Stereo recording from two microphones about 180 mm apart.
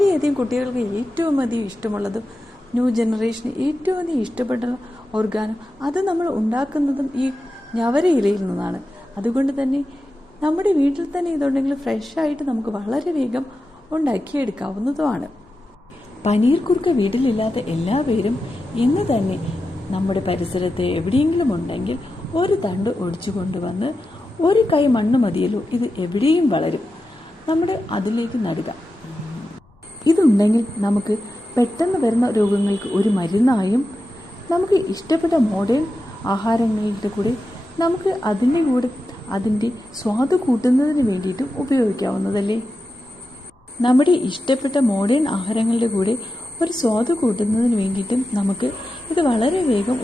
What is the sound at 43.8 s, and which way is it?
Speech, 25° left (ahead or behind).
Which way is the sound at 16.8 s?
25° left (ahead or behind).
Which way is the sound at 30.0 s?
20° left (ahead or behind).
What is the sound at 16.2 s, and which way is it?
A woman's voice, 35° left (ahead or behind).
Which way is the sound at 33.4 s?
20° left (ahead or behind).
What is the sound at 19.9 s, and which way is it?
A woman's voice, 30° left (ahead or behind).